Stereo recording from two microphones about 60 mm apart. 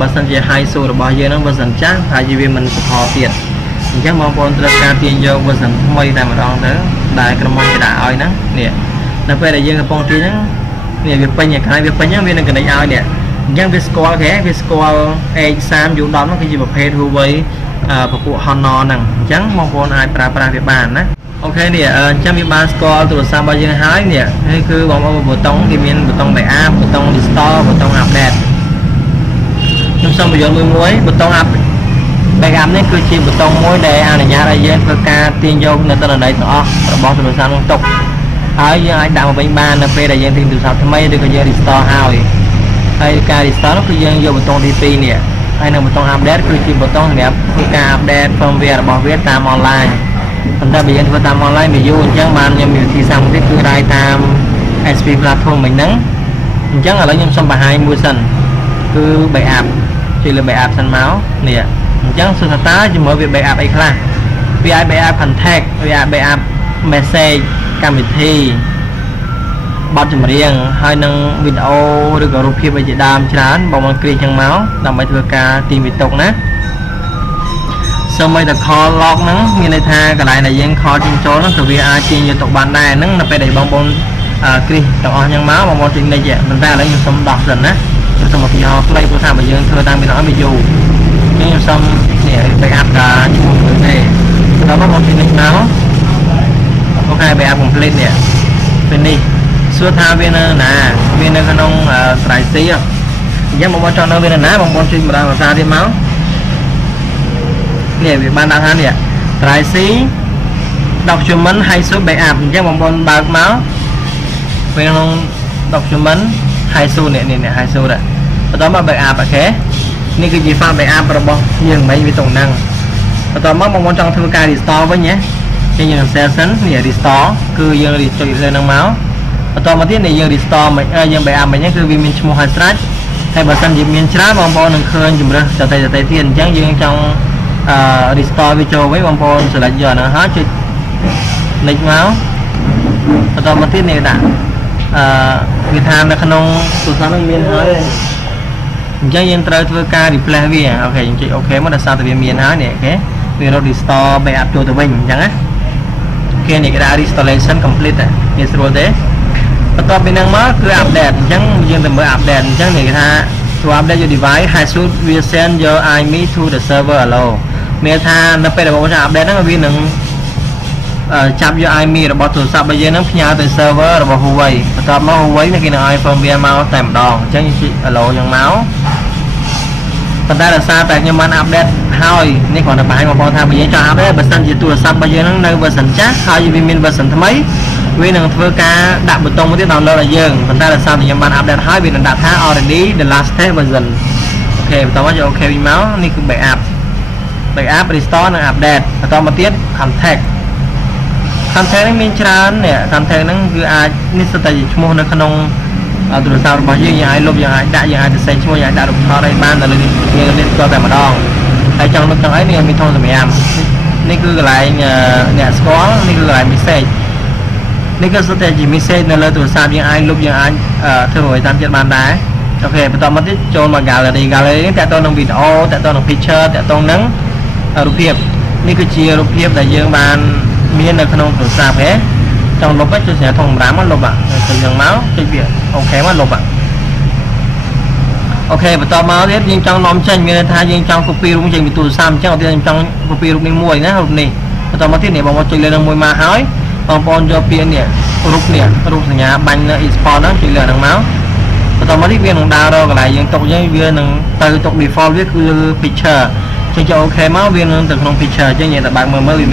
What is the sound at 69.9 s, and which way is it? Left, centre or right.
Speech, right.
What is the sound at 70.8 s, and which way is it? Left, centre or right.
Speech, right.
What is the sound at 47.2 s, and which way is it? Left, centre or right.
Speech, centre.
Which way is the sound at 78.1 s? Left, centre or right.
Centre.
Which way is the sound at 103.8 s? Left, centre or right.
Centre.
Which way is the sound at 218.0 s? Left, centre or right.
Centre.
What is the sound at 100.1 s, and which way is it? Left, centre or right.
Mantra, right.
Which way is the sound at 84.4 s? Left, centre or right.
Centre.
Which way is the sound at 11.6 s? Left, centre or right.
Centre.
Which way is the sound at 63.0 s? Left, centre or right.
Right.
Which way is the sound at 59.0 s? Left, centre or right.
Right.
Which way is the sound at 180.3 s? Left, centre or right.
Centre.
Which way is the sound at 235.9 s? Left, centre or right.
Centre.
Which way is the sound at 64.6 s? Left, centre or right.
Centre.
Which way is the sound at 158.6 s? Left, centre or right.
Centre.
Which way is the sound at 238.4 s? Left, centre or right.
Centre.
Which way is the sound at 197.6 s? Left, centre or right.
Centre.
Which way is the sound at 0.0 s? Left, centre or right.
Centre.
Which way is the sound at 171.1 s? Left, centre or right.
Centre.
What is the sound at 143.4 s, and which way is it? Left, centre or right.
A man's voice, centre.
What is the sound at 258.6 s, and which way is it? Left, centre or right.
A man's voice, centre.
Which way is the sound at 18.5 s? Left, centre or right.
Centre.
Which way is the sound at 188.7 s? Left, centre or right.
Centre.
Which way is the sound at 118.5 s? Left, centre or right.
Centre.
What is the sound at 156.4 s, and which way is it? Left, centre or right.
Speech, centre.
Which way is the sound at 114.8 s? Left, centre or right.
Centre.